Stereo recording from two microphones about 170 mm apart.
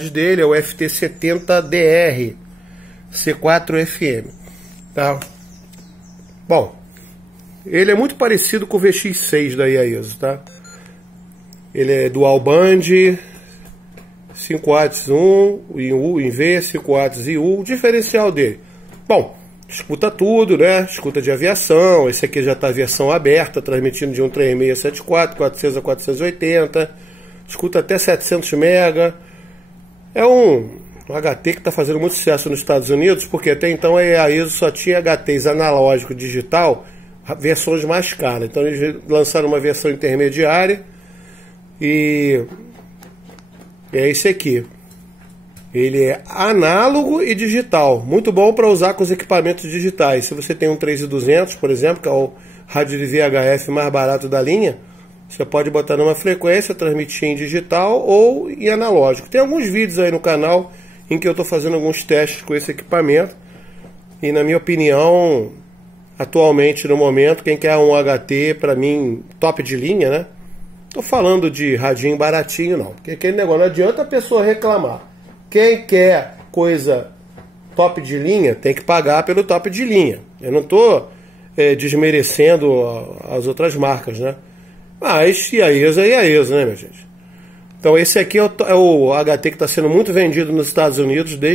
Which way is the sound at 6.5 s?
15° right (ahead or behind).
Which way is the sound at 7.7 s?
10° right (ahead or behind).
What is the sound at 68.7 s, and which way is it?
Speech, 10° right (ahead or behind).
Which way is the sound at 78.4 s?
10° right (ahead or behind).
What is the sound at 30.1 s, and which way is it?
Speech, 10° right (ahead or behind).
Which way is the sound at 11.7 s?
10° right (ahead or behind).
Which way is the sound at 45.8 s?
10° right (ahead or behind).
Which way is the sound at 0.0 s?
5° right (ahead or behind).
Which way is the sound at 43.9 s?
10° right (ahead or behind).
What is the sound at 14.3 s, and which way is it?
Speech, 10° right (ahead or behind).